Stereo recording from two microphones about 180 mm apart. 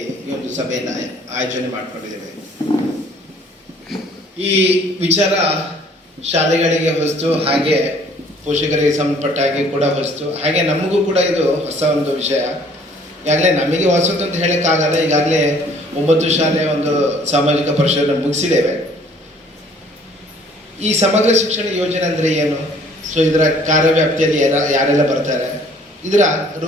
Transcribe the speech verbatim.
ಈ ಒಂದು ಸಭೆಯನ್ನು ಆಯೋಜನೆ ಮಾಡಿಕೊಂಡಿದ್ದೇವೆ. ಈ ವಿಚಾರ ಶಾಲೆಗಳಿಗೆ ಹೊಸತು, ಹಾಗೆ ಪೋಷಕರಿಗೆ ಸಂಬಂಧಪಟ್ಟ ಹಾಗೆ ಕೂಡ ಹೊಸತು, ಹಾಗೆ ನಮಗೂ ಕೂಡ ಇದು ಹೊಸ ಒಂದು ವಿಷಯ. ಈಗಾಗಲೇ ನಮಗೆ ಹೊಸತು ಅಂತ ಹೇಳೋಕ್ಕಾಗಲ್ಲ. ಈಗಾಗಲೇ ಒಂಬತ್ತು ಶಾಲೆ ಒಂದು ಸಾಮಾಜಿಕ ಪರಿಶೀಲನೆ ಮುಗಿಸಿದ್ದೇವೆ. ಈ ಸಮಗ್ರ ಶಿಕ್ಷಣ ಯೋಜನೆ ಅಂದರೆ ಏನು, ಸೊ ಇದರ ಕಾರ್ಯವ್ಯಾಪ್ತಿಯಲ್ಲಿ ಯಾರೆಲ್ಲ ಬರ್ತಾರೆ, ಇದರ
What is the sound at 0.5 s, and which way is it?
A man's voice, 40° right (ahead or behind).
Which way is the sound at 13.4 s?
40° right (ahead or behind).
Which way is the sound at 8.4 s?
40° right (ahead or behind).